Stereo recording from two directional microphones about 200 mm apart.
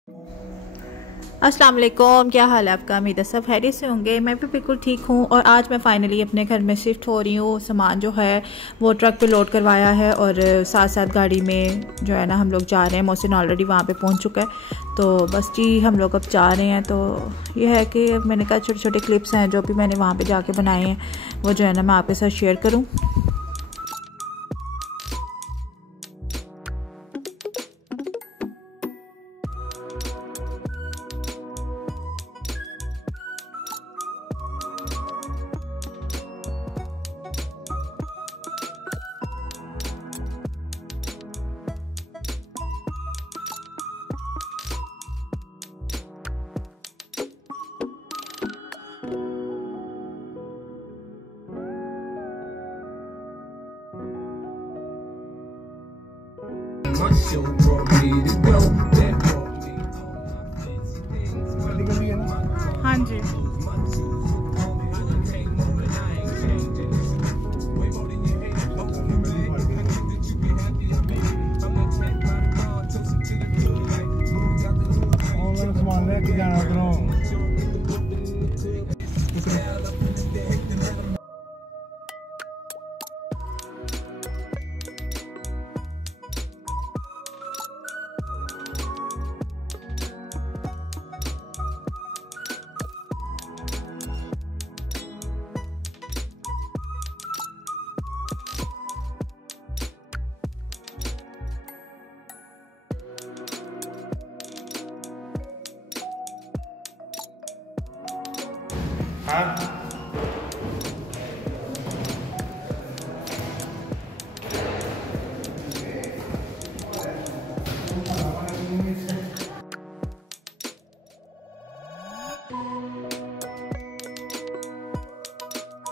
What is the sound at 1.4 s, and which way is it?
A woman's voice, 35° left (ahead or behind).